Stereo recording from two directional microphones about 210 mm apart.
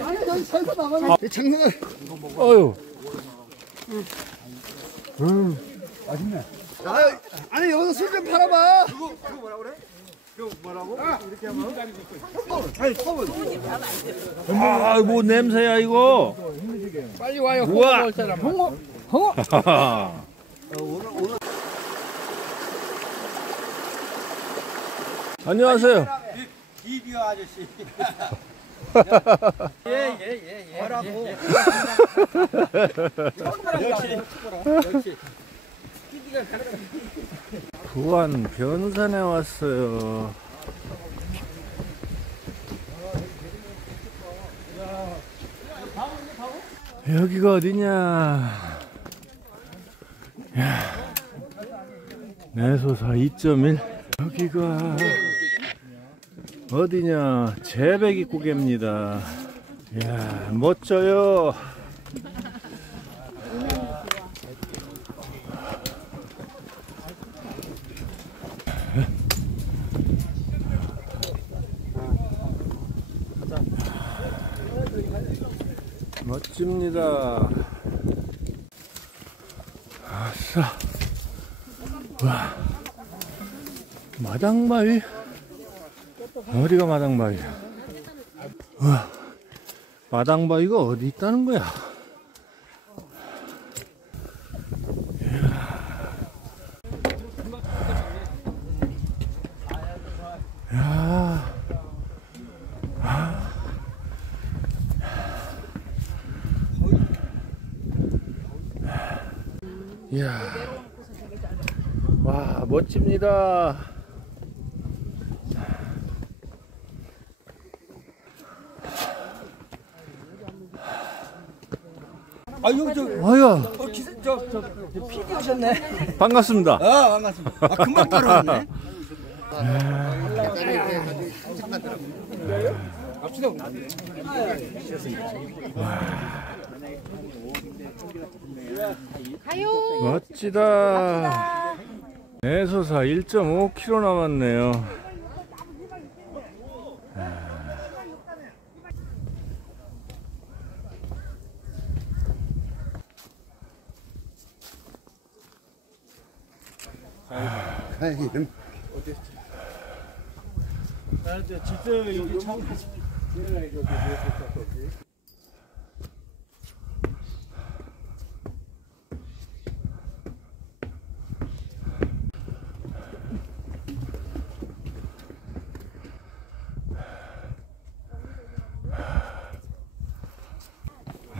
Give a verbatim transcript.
아니 여기 설사 나가면 장난을. 어유. 음. 맛있네. 아, 아니 여기서 술 좀 팔아봐. 그거 그거 뭐라 그래? 그거 뭐라고? 아, 이렇게 하면. 아니 컵은. 아, 뭐 냄새야 이거. 빨리 와요. 홍어 먹을 사람. 홍어. 홍어. 오늘 오늘. 안녕하세요. 비디오 아저씨. 예예예 예, 예, 뭐라고? 예, 예. 역시 역시. 부안 변산에 왔어요. 여기가 어디냐? 야, 내소사 이 점 일. 여기가 어디냐? 재배기 고개입니다. 이야, 멋져요. 멋집니다. 아싸. 와. 마당바위? 어디가 마당바위야? 와. 마당바위가 어디 있다는 거야? 야. 이야, 와, 멋집니다. 아, 여기 저, 아야, 어, 기사, 저, 저, 저, 피디 오셨네. 반갑습니다. 아, 반갑습니다. 아, 금방 따라왔네. 갑시다. 멋지다. 내소사 일 점 오 킬로미터 남았네요.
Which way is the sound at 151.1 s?
30° right (ahead or behind).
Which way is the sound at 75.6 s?
30° left (ahead or behind).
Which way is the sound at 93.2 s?
20° right (ahead or behind).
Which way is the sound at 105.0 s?
15° right (ahead or behind).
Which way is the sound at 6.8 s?
5° right (ahead or behind).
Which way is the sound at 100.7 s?
20° right (ahead or behind).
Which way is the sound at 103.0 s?
10° right (ahead or behind).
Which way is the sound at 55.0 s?
55° right (ahead or behind).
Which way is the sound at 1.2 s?
45° left (ahead or behind).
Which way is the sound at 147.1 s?
20° right (ahead or behind).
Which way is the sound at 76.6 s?
20° right (ahead or behind).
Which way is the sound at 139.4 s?
45° right (ahead or behind).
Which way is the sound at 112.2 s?
5° right (ahead or behind).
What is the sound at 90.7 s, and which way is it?
Speech, 20° right (ahead or behind).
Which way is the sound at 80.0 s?
5° right (ahead or behind).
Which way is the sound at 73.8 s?
20° right (ahead or behind).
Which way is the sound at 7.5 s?
45° right (ahead or behind).